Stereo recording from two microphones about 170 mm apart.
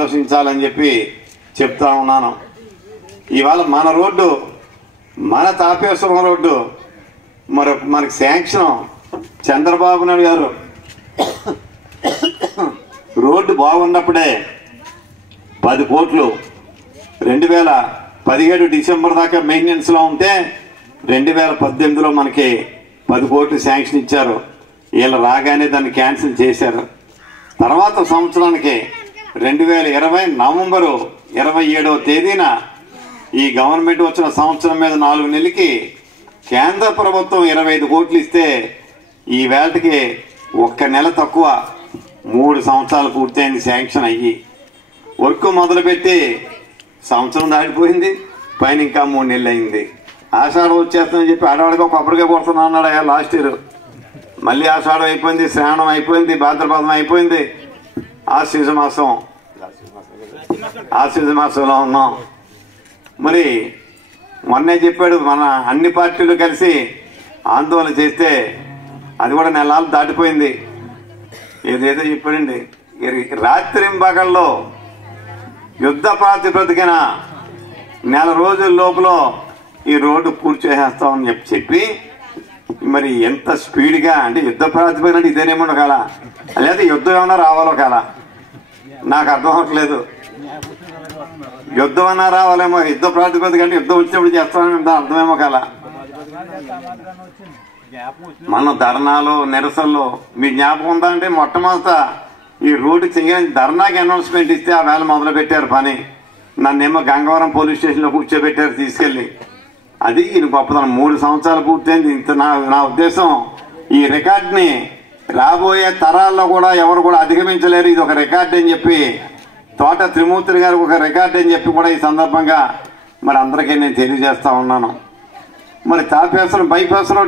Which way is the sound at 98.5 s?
20° right (ahead or behind).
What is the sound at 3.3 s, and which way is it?
A man's voice, 30° right (ahead or behind).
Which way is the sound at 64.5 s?
30° right (ahead or behind).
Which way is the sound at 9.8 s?
25° right (ahead or behind).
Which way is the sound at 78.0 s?
25° right (ahead or behind).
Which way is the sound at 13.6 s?
25° right (ahead or behind).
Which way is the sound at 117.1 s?
15° right (ahead or behind).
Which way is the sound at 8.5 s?
35° right (ahead or behind).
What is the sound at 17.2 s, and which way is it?
A man's voice, 20° right (ahead or behind).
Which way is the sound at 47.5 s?
30° right (ahead or behind).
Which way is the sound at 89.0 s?
25° right (ahead or behind).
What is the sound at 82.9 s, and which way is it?
A man's voice, 25° right (ahead or behind).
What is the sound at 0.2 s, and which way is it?
A man's voice, 35° right (ahead or behind).